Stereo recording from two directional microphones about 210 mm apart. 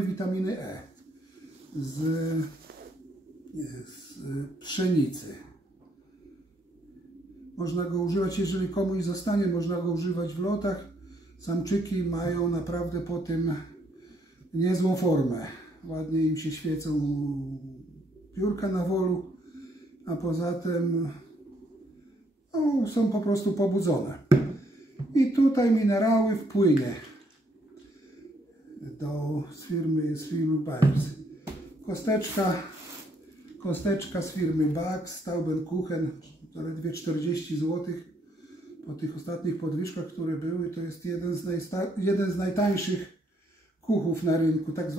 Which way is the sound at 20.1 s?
15° left (ahead or behind).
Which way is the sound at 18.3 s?
15° left (ahead or behind).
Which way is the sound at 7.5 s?
15° left (ahead or behind).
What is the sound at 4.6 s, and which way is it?
Speech, 20° left (ahead or behind).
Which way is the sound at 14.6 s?
15° left (ahead or behind).